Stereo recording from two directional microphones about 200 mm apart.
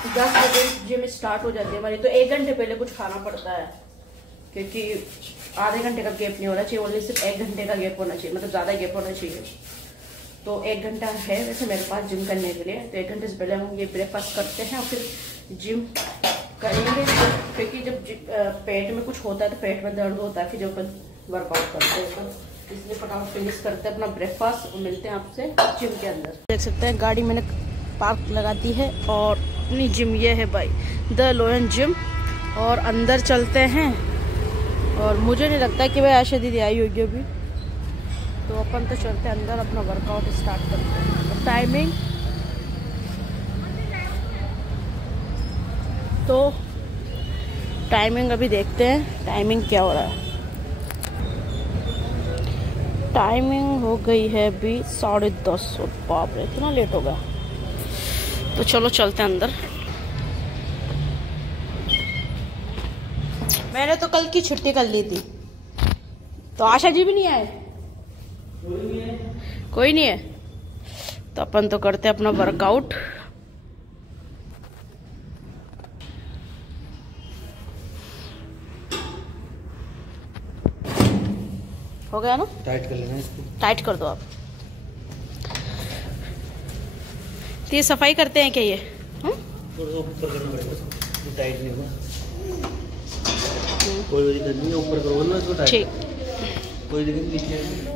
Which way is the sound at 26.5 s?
15° right (ahead or behind).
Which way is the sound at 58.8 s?
10° right (ahead or behind).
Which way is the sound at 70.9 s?
Centre (ahead or behind).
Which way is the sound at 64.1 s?
30° right (ahead or behind).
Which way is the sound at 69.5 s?
5° left (ahead or behind).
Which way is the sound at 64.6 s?
15° right (ahead or behind).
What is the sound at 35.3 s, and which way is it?
Speech, 5° right (ahead or behind).